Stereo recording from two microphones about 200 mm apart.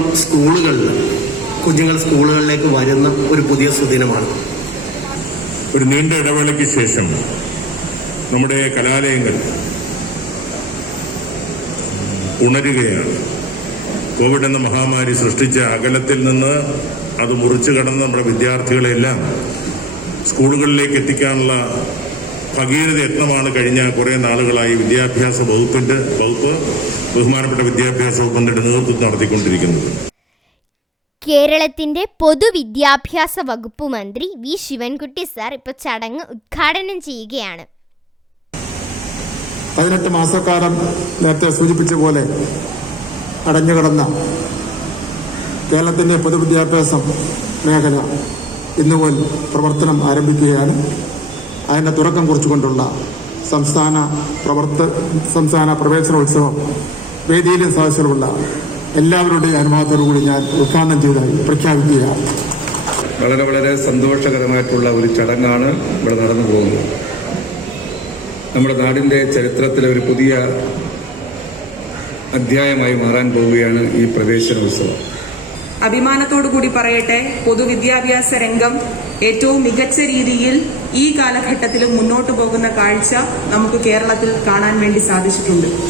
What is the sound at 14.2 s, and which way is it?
A man's voice, 55° left (ahead or behind).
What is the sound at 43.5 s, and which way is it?
A man's voice, 35° left (ahead or behind).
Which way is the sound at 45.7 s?
35° left (ahead or behind).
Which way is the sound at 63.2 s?
60° left (ahead or behind).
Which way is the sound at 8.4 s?
50° left (ahead or behind).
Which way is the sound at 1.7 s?
60° left (ahead or behind).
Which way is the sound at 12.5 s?
55° left (ahead or behind).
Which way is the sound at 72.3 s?
65° left (ahead or behind).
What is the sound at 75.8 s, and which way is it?
A woman's voice, 55° left (ahead or behind).